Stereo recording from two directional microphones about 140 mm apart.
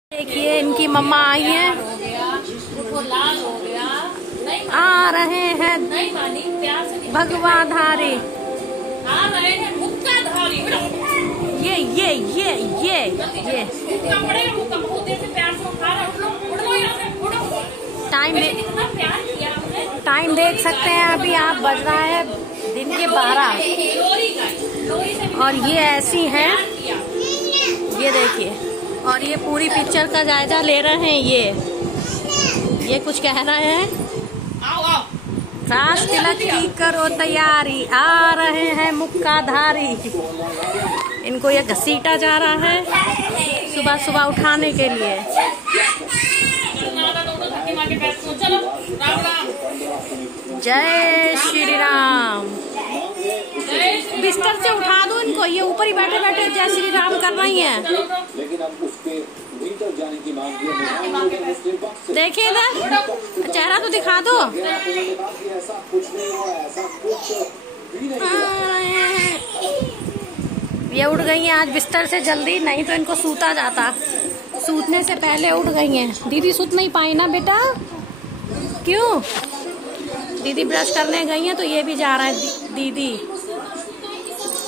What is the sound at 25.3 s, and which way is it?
A woman's voice, 10° left (ahead or behind).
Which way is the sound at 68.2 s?
50° left (ahead or behind).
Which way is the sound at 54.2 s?
50° left (ahead or behind).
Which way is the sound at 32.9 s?
40° left (ahead or behind).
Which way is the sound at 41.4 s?
25° left (ahead or behind).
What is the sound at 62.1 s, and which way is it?
A woman's voice, 45° left (ahead or behind).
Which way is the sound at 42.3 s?
45° left (ahead or behind).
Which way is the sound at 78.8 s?
5° right (ahead or behind).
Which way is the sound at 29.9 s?
35° left (ahead or behind).